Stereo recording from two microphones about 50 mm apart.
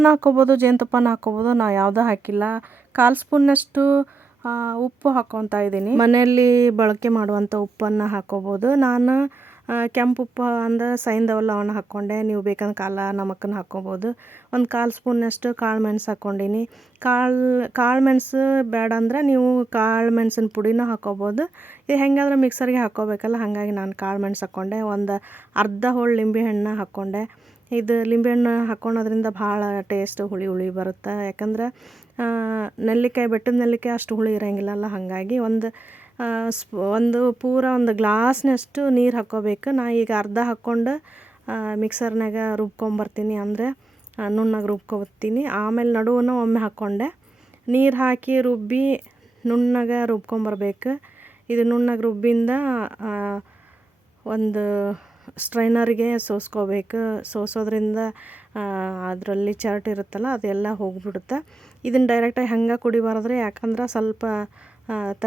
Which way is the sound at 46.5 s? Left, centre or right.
Right.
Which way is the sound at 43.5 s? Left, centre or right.
Right.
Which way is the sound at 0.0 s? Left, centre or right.
Right.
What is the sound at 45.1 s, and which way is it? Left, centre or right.
Speech, right.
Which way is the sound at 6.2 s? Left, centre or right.
Right.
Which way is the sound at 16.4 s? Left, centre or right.
Right.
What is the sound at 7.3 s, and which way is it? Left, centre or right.
Speech, right.